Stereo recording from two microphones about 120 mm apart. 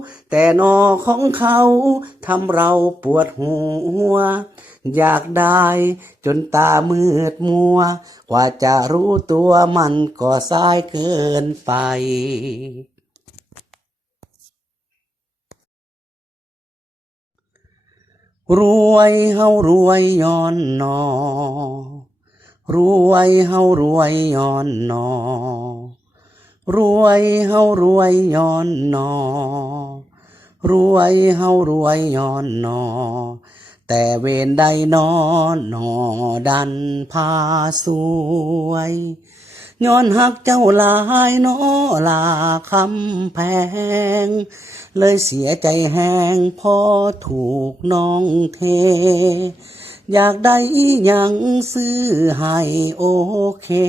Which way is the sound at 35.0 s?
50° right (ahead or behind).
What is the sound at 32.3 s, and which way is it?
Mantra, 30° right (ahead or behind).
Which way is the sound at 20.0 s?
50° right (ahead or behind).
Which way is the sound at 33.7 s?
40° right (ahead or behind).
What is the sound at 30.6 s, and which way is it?
Music, 20° right (ahead or behind).